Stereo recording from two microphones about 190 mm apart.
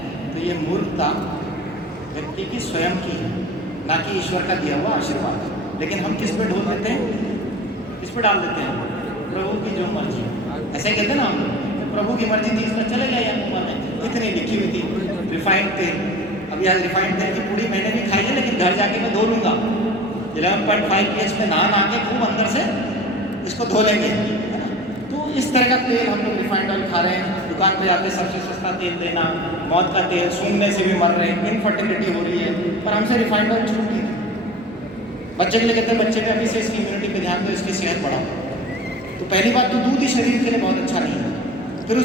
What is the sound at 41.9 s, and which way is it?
A man's voice, 30° left (ahead or behind).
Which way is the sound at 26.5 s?
30° left (ahead or behind).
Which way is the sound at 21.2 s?
30° left (ahead or behind).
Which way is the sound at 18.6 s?
30° left (ahead or behind).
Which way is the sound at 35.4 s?
30° left (ahead or behind).